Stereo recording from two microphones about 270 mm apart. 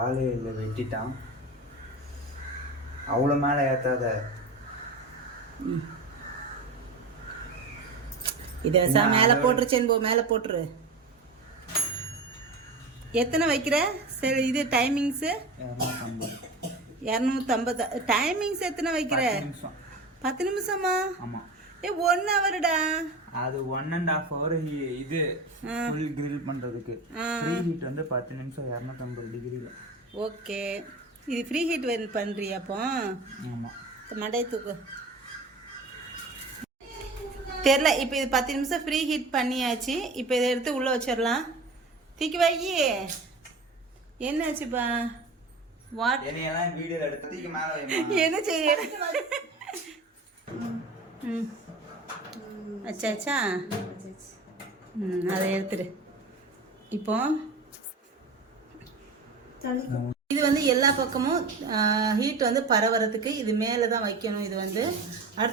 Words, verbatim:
காலையில் வெட்டிட்டான். அவ்வளோ மேலே ஏற்றாத. இதை மேலே போட்டுருச்சேன் போ, மேலே போட்டுரு. எத்தனை வைக்கிற? சரி, இது டைமிங்ஸு இரநூத்தம்பது. டைமிங்ஸ் எத்தனை வைக்கிற? பத்து நிமிஷமா? ஆமாம். ஏ ஒன் ஹவர்டா. அது ஒன் அண்ட் ஹாஃப் ஹவர். இது ஃபுல் கிரில் பண்ணுறதுக்கு ஃப்ரீ ஹீட் வந்து பத்து நிமிஷம் இரநூத்தம்பது டிகிரியில். ஓகே, இது ஃப்ரீ ஹீட் பண்ணுறியா அப்போ? ஆமாம். மண்டை தூக்கு தெரில. இப்போ இது பத்து நிமிஷம் ஃப்ரீ ஹீட் பண்ணியாச்சு. இப்போ இதை எடுத்து உள்ளே வச்சிடலாம். தூக்கி வைக்கி. என்னாச்சுப்பா? வாட் என்ன செய்ய? ம் அச்சா அச்சா ம் அதை எடுத்துடு. இப்போ இது வந்து எல்லா பக்கமும் ஹீட் வந்து பரவறதுக்கு இது மேலே தான் வைக்கணும். இது வந்து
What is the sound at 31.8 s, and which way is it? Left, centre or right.
A woman's voice, right.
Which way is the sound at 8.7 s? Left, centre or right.
Centre.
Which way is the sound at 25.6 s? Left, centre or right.
Centre.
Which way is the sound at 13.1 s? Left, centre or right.
Centre.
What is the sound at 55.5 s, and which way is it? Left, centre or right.
Speech, centre.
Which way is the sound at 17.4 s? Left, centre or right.
Centre.